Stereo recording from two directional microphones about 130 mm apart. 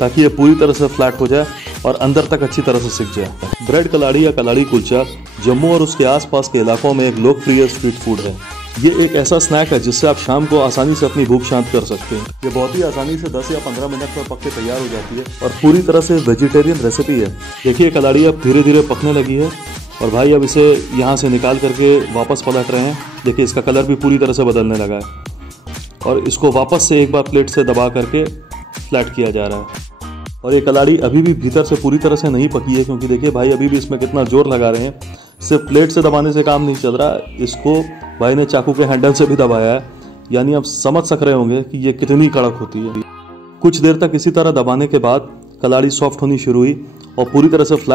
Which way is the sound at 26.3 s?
35° right (ahead or behind).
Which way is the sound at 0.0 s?
35° right (ahead or behind).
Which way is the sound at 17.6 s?
45° right (ahead or behind).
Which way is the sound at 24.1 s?
35° right (ahead or behind).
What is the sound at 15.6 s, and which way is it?
Speech, 20° right (ahead or behind).